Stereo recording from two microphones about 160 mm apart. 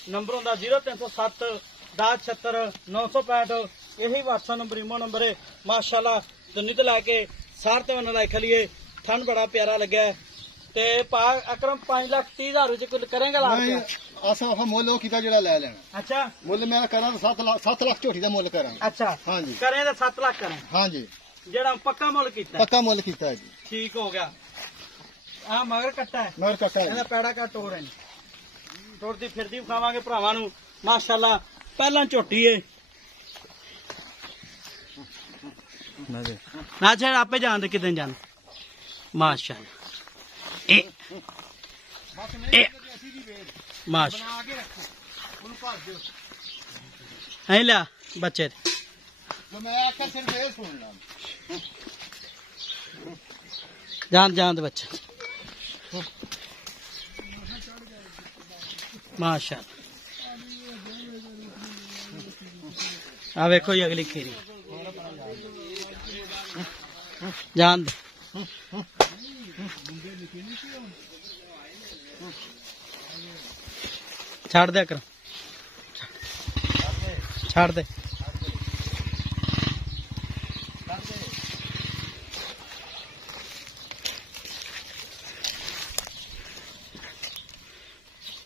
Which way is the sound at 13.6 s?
55° left (ahead or behind).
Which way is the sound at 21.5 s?
10° left (ahead or behind).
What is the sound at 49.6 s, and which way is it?
Speech, 40° left (ahead or behind).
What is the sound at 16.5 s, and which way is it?
A man's voice, 65° left (ahead or behind).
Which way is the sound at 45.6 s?
20° left (ahead or behind).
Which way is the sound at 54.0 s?
10° left (ahead or behind).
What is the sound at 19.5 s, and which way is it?
Speech, 5° left (ahead or behind).